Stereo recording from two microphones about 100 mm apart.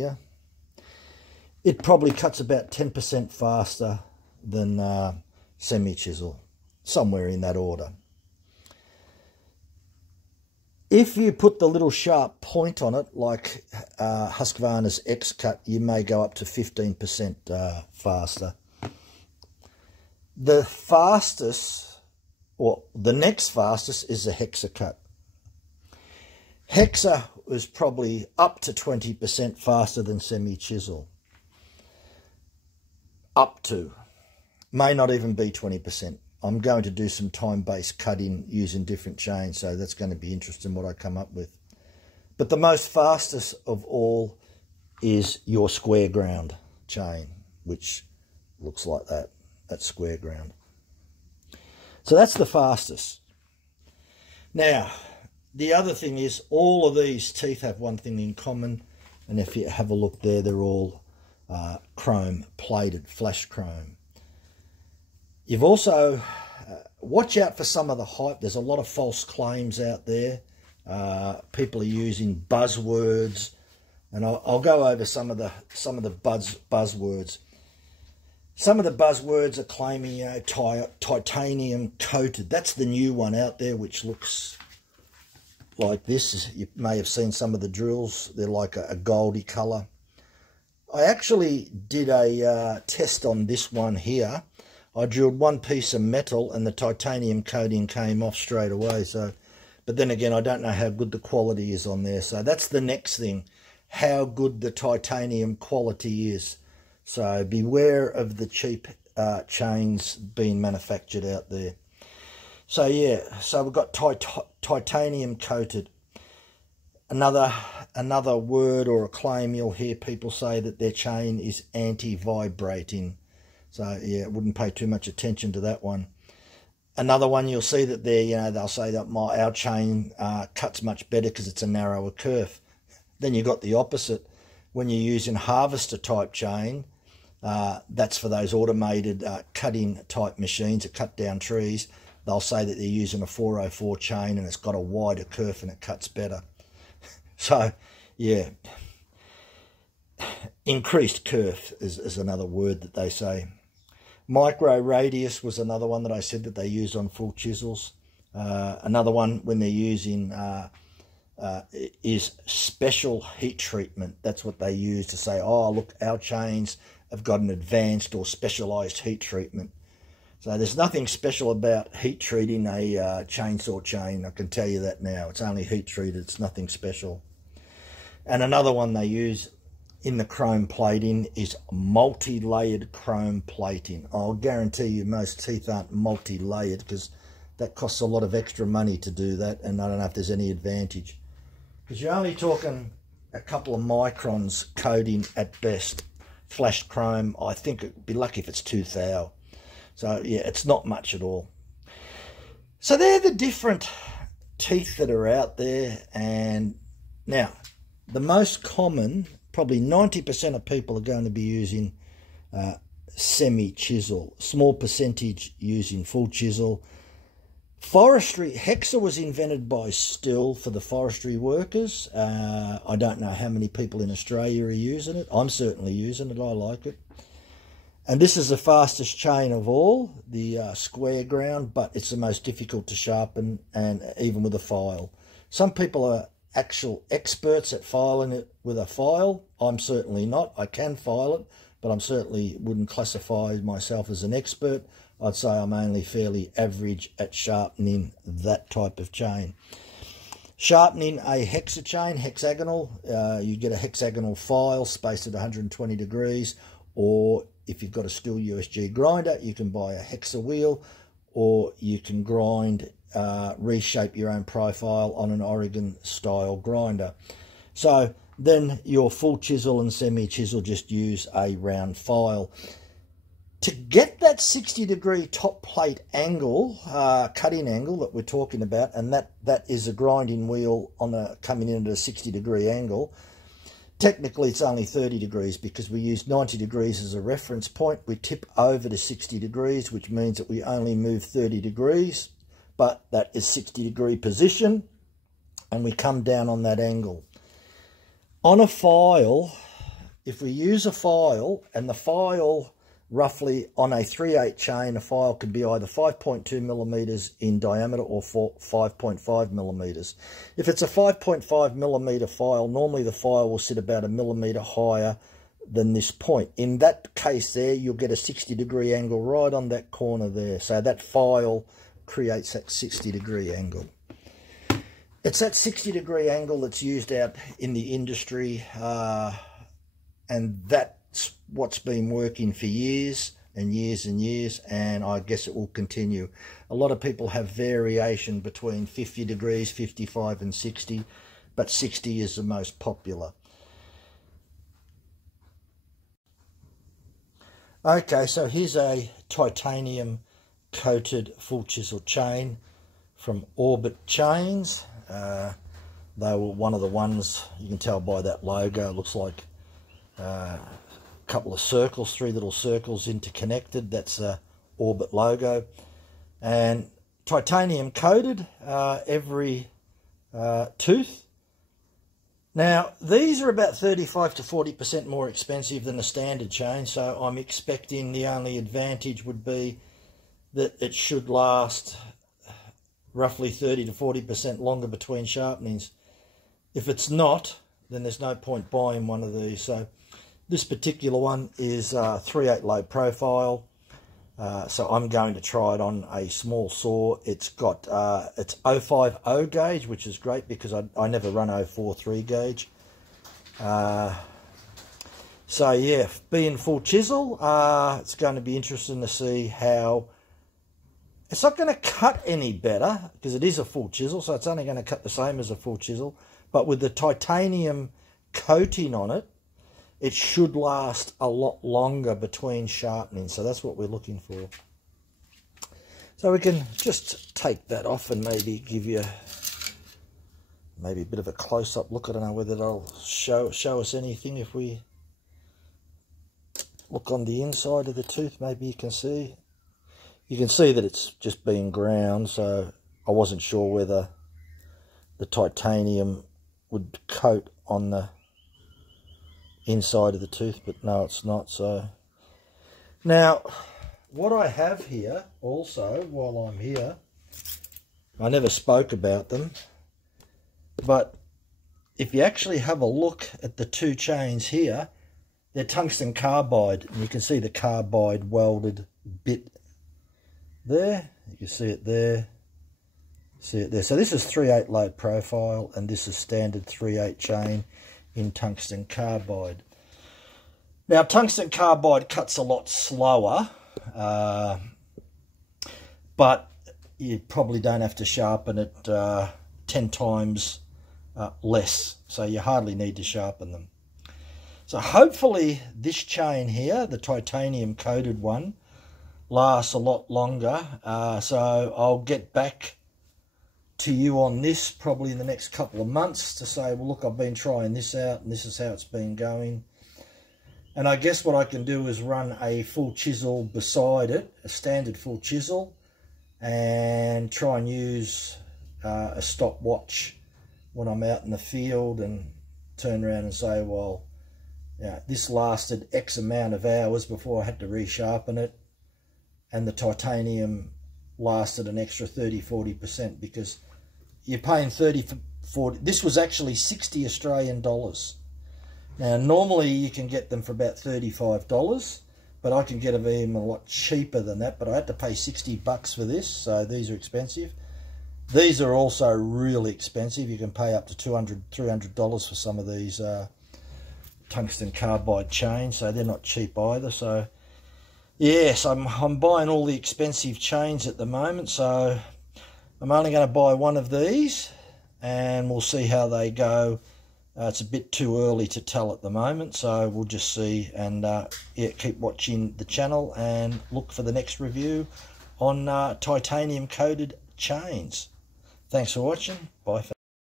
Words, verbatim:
Yeah. It probably cuts about ten percent faster than uh, semi-chisel, somewhere in that order. If you put the little sharp point on it, like uh, Husqvarna's X-Cut, you may go up to fifteen percent uh, faster. The fastest, or the next fastest, is the Hexa-Cut. Hexa was probably up to twenty percent faster than semi-chisel. Up to. May not even be twenty percent. I'm going to do some time-based cutting using different chains, so that's going to be interesting what I come up with. But the most fastest of all is your square ground chain, which looks like that. That's square ground. So that's the fastest. Now, the other thing is all of these teeth have one thing in common, and if you have a look there, they're all uh, chrome plated, flash chrome. You've also, uh, watch out for some of the hype. There's a lot of false claims out there. Uh, people are using buzzwords, and I'll, I'll go over some of the some of the buzz buzzwords. Some of the buzzwords are claiming, you know, ti titanium coated. That's the new one out there, which looks like this. You may have seen some of the drills. They're like a, a goldy colour. I actually did a uh, test on this one here. I drilled one piece of metal and the titanium coating came off straight away. So, but then again, I don't know how good the quality is on there. So that's the next thing, how good the titanium quality is. So beware of the cheap uh, chains being manufactured out there. So yeah, so we've got tit titanium coated. Another, another word or a claim you'll hear people say that their chain is anti-vibrating. So yeah, wouldn't pay too much attention to that one. Another one you'll see that they, you know, they'll say that my our chain uh, cuts much better because it's a narrower kerf. Then you got the opposite. When you're using harvester type chain, uh, that's for those automated uh, cutting type machines that cut down trees. They'll say that they're using a four oh four chain and it's got a wider kerf and it cuts better. So yeah. Increased kerf is, is another word that they say. Micro radius was another one that I said that they use on full chisels. Uh, another one when they're using uh, uh, is special heat treatment. That's what they use to say, oh, look, our chains have got an advanced or specialized heat treatment. So there's nothing special about heat treating a uh, chainsaw chain. I can tell you that now. It's only heat treated. It's nothing special. And another one they use in the chrome plating is multi-layered chrome plating. I'll guarantee you most teeth aren't multi-layered because that costs a lot of extra money to do that, and I don't know if there's any advantage. Because you're only talking a couple of microns coating at best. Flash chrome, I think it'd be lucky if it's two thou. So yeah, it's not much at all. So they're the different teeth that are out there, and now the most common, probably ninety percent of people are going to be using uh, semi-chisel. Small percentage using full chisel. Forestry, Hexa was invented by Stihl for the forestry workers. Uh, I don't know how many people in Australia are using it. I'm certainly using it. I like it. And this is the fastest chain of all, the uh, square ground, but it's the most difficult to sharpen, and even with a file. Some people are actual experts at filing it with a file. I'm certainly not. I can file it, but I'm certainly wouldn't classify myself as an expert. I'd say I'm only fairly average at sharpening that type of chain. Sharpening a hexa chain, hexagonal, uh, you get a hexagonal file spaced at one hundred twenty degrees, or if you've got a Stihl U S G grinder, you can buy a hexa wheel, or you can grind, uh, reshape your own profile on an Oregon style grinder. So then your full chisel and semi chisel just use a round file. To get that sixty degree top plate angle, uh, cutting angle that we're talking about, and that, that is a grinding wheel on a coming in at a sixty degree angle. Technically, it's only thirty degrees because we use ninety degrees as a reference point. We tip over to sixty degrees, which means that we only move thirty degrees, but that is sixty degree position, and we come down on that angle. On a file, if we use a file, and the file roughly on a three eighths chain, a file could be either five point two millimeters in diameter or five point five millimeters. If it's a five point five millimeter file, normally the file will sit about a millimeter higher than this point. In that case there, you'll get a sixty degree angle right on that corner there. So that file creates that sixty degree angle. It's that sixty degree angle that's used out in the industry, uh, and that's what's been working for years and years and years, and I guess it will continue. A lot of people have variation between fifty degrees, fifty-five and sixty, but sixty is the most popular. Okay, so here's a titanium coated full chisel chain from Orbit Chains. Uh, they were one of the ones, you can tell by that logo, it looks like uh, a couple of circles, three little circles interconnected. That's a Orbit logo. And titanium coated uh, every uh, tooth. Now, these are about thirty-five to forty percent more expensive than a standard chain, so I'm expecting the only advantage would be that it should last roughly thirty to forty percent longer between sharpenings. If it's not, then there's no point buying one of these. So this particular one is uh, three eighths low profile, uh, so I'm going to try it on a small saw. It's got uh, it's oh five oh gauge, which is great because I, I never run oh forty-three gauge. Uh, so yeah, being full chisel, uh, it's going to be interesting to see how. It's not going to cut any better because it is a full chisel, so it's only going to cut the same as a full chisel. But with the titanium coating on it, it should last a lot longer between sharpening. So that's what we're looking for. So we can just take that off and maybe give you maybe a bit of a close-up look. I don't know whether that'll show, show us anything if we look on the inside of the tooth. Maybe you can see. You can see that it's just been ground, so I wasn't sure whether the titanium would coat on the inside of the tooth, but no, it's not. So now, what I have here also, while I'm here, I never spoke about them, but if you actually have a look at the two chains here, they're tungsten carbide, and you can see the carbide welded bit there. You can see it there, see it there. So this is three eighths low profile, and this is standard three eighths chain in tungsten carbide. Now, tungsten carbide cuts a lot slower, uh, but you probably don't have to sharpen it uh, ten times uh, less, so you hardly need to sharpen them. So hopefully this chain here, the titanium coated one, lasts a lot longer, uh, so I'll get back to you on this probably in the next couple of months to say, well, look, I've been trying this out and this is how it's been going. And I guess what I can do is run a full chisel beside it, a standard full chisel, and try and use uh, a stopwatch when I'm out in the field and turn around and say, well, yeah, this lasted X amount of hours before I had to resharpen it, and the titanium lasted an extra thirty to forty percent, because you're paying thirty for forty. This was actually sixty Australian dollars. Now, normally you can get them for about thirty-five dollars, but I can get them even a lot cheaper than that. But I had to pay sixty bucks for this, so these are expensive. These are also really expensive. You can pay up to two hundred, three hundred dollars for some of these uh, tungsten carbide chains, so they're not cheap either. So yes, I'm, I'm buying all the expensive chains at the moment, so I'm only going to buy one of these, and we'll see how they go. Uh, it's a bit too early to tell at the moment, so we'll just see, and uh, yeah, keep watching the channel and look for the next review on uh, titanium coated chains. Thanks for watching. Bye for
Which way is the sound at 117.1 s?
20° left (ahead or behind).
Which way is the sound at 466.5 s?
Centre (ahead or behind).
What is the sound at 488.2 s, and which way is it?
Speech, 20° right (ahead or behind).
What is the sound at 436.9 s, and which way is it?
Speech, 25° left (ahead or behind).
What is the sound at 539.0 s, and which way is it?
Speech, 60° right (ahead or behind).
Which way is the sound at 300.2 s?
40° left (ahead or behind).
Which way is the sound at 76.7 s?
30° left (ahead or behind).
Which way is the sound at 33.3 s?
40° left (ahead or behind).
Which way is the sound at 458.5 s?
50° left (ahead or behind).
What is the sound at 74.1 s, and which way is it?
A man's voice, 90° right.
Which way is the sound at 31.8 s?
45° left (ahead or behind).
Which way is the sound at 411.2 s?
25° left (ahead or behind).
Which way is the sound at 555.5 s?
20° left (ahead or behind).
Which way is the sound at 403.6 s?
25° left (ahead or behind).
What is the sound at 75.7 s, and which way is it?
Speech, 5° left (ahead or behind).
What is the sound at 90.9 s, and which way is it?
Speech, 35° right (ahead or behind).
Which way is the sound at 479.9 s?
Centre (ahead or behind).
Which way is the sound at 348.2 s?
50° left (ahead or behind).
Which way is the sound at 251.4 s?
90° left.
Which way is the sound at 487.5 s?
45° right (ahead or behind).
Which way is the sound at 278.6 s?
35° left (ahead or behind).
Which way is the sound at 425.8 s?
30° left (ahead or behind).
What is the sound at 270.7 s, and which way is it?
Speech, 80° left.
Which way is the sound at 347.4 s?
25° left (ahead or behind).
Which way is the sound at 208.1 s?
45° left (ahead or behind).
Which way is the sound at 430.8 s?
25° left (ahead or behind).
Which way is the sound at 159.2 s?
5° right (ahead or behind).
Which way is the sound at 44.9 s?
85° left.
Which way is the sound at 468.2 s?
35° left (ahead or behind).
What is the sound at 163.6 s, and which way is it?
Speech, 5° right (ahead or behind).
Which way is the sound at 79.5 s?
50° left (ahead or behind).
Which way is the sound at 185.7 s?
30° right (ahead or behind).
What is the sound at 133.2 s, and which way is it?
Speech, 10° left (ahead or behind).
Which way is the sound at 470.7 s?
20° left (ahead or behind).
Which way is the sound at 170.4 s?
10° left (ahead or behind).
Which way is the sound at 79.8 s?
90° left.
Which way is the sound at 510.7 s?
40° right (ahead or behind).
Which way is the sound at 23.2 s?
35° left (ahead or behind).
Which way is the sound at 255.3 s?
40° left (ahead or behind).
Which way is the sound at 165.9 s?
20° right (ahead or behind).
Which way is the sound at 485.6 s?
10° left (ahead or behind).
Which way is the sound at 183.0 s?
Centre (ahead or behind).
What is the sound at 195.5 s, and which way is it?
Speech, 10° left (ahead or behind).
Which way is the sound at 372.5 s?
20° left (ahead or behind).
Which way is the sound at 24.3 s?
75° left (ahead or behind).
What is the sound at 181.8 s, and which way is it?
Speech, 15° left (ahead or behind).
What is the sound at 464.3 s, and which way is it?
Speech, 5° right (ahead or behind).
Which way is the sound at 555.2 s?
5° left (ahead or behind).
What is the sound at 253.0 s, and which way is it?
Speech, 60° left (ahead or behind).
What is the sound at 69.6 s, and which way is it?
Speech, 90° left.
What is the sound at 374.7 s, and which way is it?
Speech, 55° left (ahead or behind).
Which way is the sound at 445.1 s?
20° left (ahead or behind).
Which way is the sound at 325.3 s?
20° left (ahead or behind).